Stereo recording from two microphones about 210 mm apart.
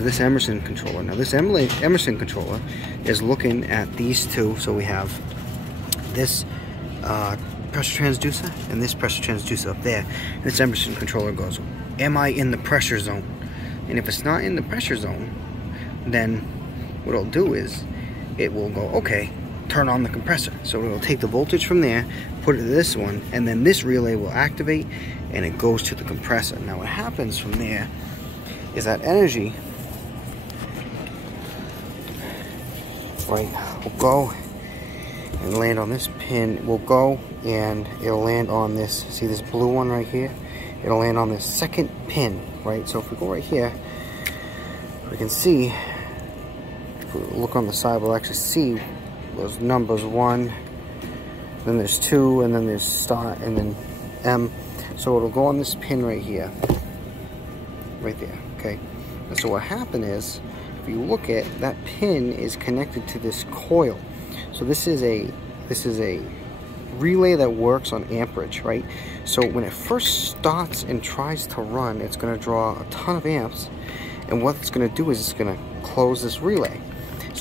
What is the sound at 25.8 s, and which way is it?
Speech, 10° right (ahead or behind).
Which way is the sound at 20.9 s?
15° right (ahead or behind).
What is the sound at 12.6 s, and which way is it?
Speech, 50° left (ahead or behind).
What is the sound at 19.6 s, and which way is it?
Speech, 45° left (ahead or behind).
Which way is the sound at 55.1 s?
Centre (ahead or behind).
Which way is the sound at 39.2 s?
15° right (ahead or behind).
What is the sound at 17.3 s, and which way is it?
Speech, 5° right (ahead or behind).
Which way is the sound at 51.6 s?
10° right (ahead or behind).